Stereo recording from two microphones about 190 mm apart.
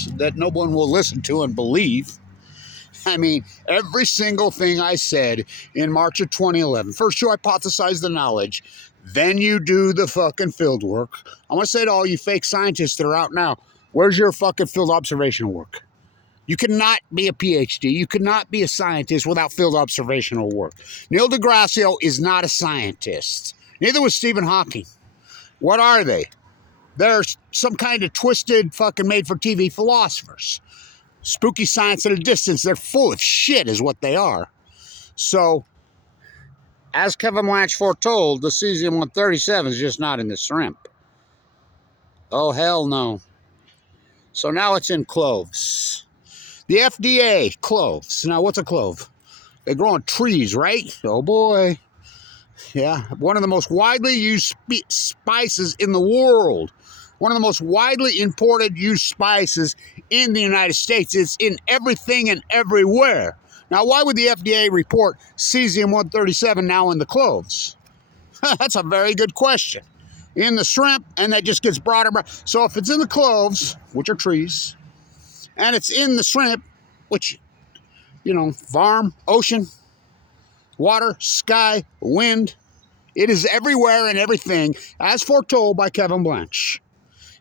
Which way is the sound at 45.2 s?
25° left (ahead or behind).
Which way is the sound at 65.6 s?
50° left (ahead or behind).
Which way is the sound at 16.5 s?
50° left (ahead or behind).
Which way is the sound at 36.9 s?
25° left (ahead or behind).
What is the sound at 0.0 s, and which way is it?
Speech, 55° left (ahead or behind).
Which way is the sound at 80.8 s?
45° left (ahead or behind).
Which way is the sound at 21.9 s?
55° left (ahead or behind).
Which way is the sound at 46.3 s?
45° left (ahead or behind).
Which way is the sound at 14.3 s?
45° left (ahead or behind).